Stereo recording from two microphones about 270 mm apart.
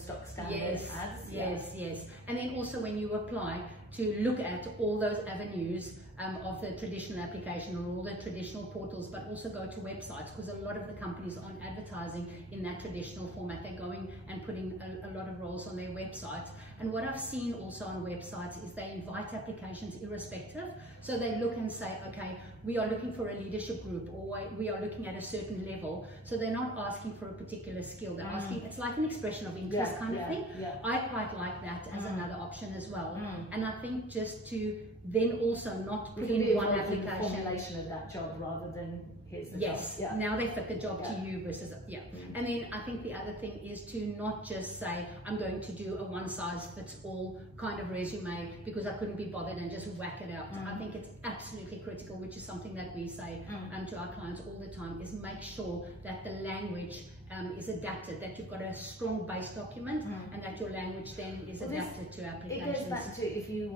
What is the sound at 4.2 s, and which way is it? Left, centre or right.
A woman's voice, centre.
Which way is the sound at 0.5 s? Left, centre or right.
Centre.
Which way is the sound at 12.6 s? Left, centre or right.
Centre.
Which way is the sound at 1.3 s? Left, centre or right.
Centre.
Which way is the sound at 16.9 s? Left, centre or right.
Centre.